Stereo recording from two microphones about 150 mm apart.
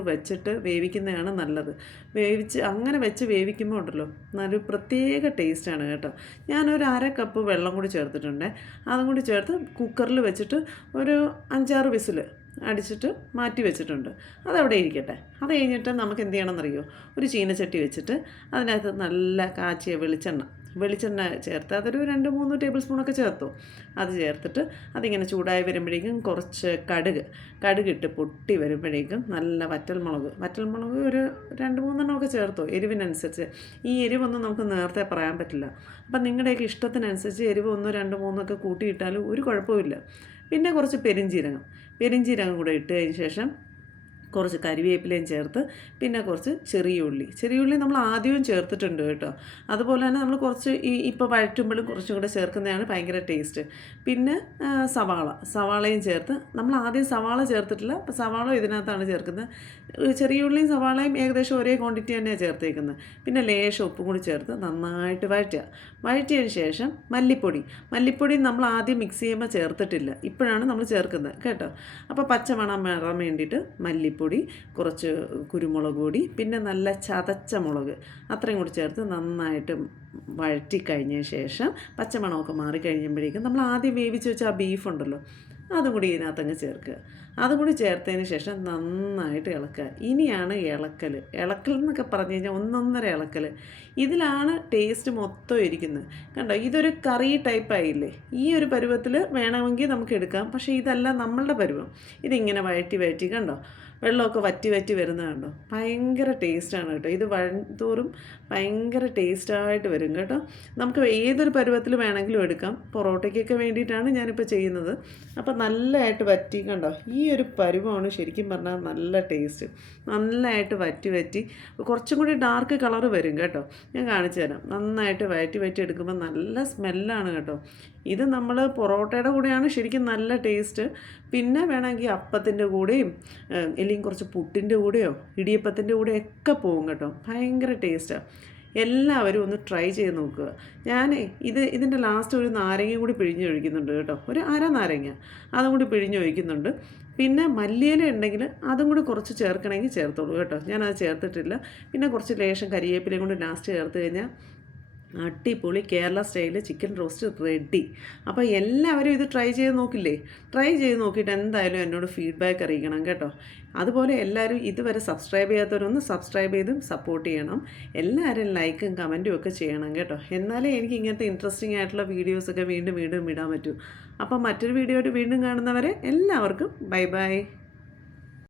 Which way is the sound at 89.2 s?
10° left (ahead or behind).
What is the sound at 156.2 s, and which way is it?
A woman's voice, 5° left (ahead or behind).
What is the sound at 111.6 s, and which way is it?
A woman's voice, 10° left (ahead or behind).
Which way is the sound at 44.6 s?
15° left (ahead or behind).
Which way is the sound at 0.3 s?
10° left (ahead or behind).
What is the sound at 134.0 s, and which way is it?
A woman's voice, 10° left (ahead or behind).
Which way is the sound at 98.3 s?
10° left (ahead or behind).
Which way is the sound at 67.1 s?
10° left (ahead or behind).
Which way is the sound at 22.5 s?
5° left (ahead or behind).